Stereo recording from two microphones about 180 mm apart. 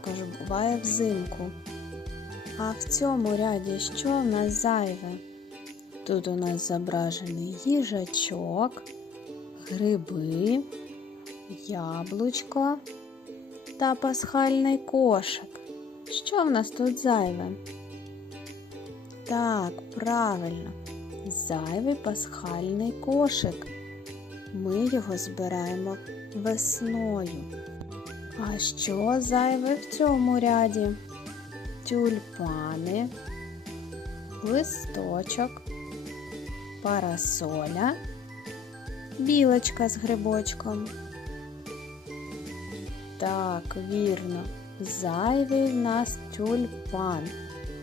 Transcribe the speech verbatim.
також буває взимку. А в цьому ряді що в нас зайве? Тут у нас зображений їжачок, гриби, яблучко та пасхальний кошик. Що в нас тут зайве? Так, правильно, зайвий пасхальний кошик. Ми його збираємо весною. А що зайве в цьому ряді? Тюльпани, листочок, парасоля, білочка з грибочком. Так, вірно, зайвий в нас тюльпан.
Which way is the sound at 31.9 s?
40° left (ahead or behind).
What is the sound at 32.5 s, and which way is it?
Speech, 50° left (ahead or behind).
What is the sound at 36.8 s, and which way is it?
Speech, 45° left (ahead or behind).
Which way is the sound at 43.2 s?
30° left (ahead or behind).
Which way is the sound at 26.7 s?
Centre (ahead or behind).